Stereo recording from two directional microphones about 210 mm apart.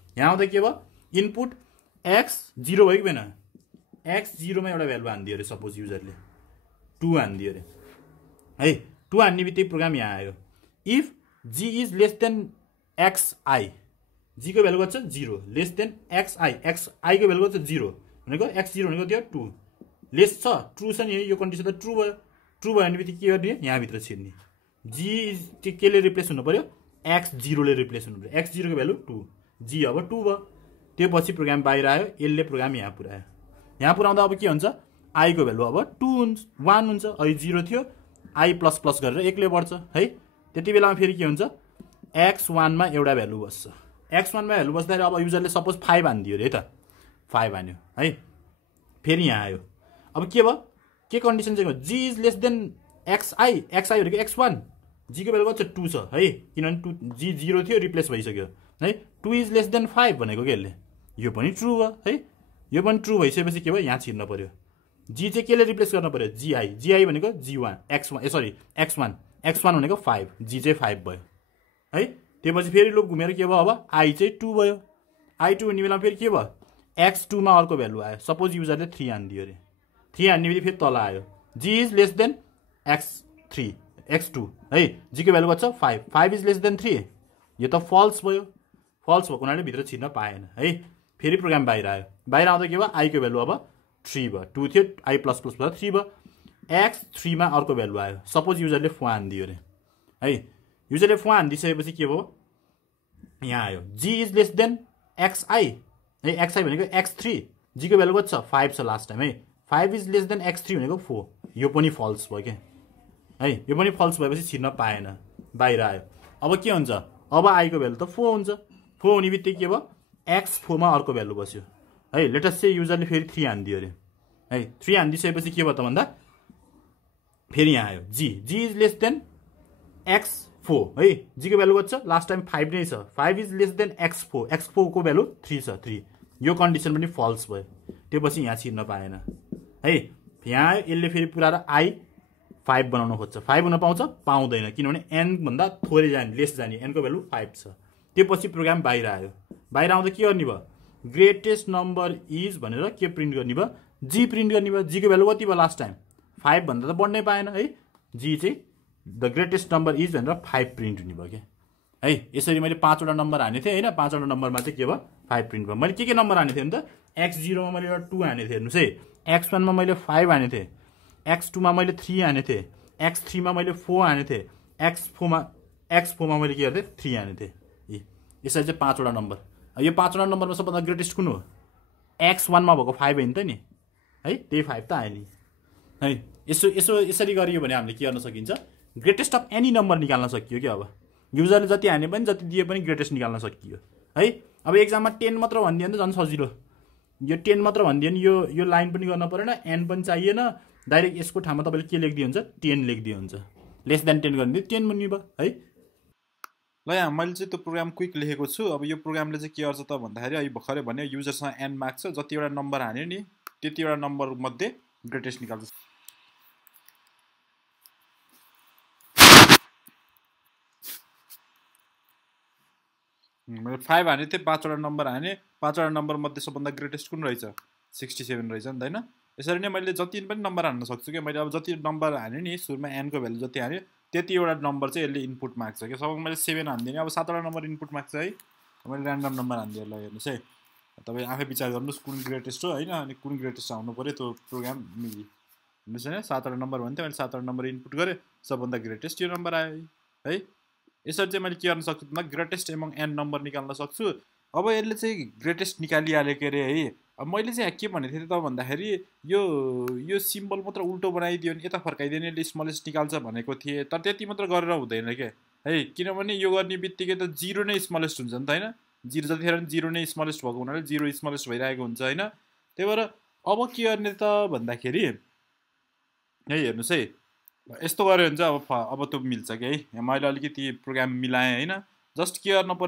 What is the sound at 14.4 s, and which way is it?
Speech, 40° left (ahead or behind).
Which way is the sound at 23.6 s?
40° left (ahead or behind).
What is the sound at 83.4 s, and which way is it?
Speech, 20° left (ahead or behind).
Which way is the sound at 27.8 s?
40° left (ahead or behind).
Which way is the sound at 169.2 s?
25° left (ahead or behind).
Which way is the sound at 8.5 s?
40° left (ahead or behind).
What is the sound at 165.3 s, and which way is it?
Speech, 20° left (ahead or behind).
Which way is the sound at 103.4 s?
30° left (ahead or behind).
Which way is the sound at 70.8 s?
35° left (ahead or behind).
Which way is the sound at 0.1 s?
45° left (ahead or behind).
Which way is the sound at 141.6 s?
15° left (ahead or behind).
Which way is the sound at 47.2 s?
30° left (ahead or behind).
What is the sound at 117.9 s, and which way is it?
Speech, 20° left (ahead or behind).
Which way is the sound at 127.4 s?
30° left (ahead or behind).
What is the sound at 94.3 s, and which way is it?
A man's voice, 30° left (ahead or behind).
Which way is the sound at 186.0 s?
30° left (ahead or behind).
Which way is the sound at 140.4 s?
40° left (ahead or behind).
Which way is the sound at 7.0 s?
45° left (ahead or behind).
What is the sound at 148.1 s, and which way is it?
A man's voice, 30° left (ahead or behind).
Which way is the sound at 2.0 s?
25° left (ahead or behind).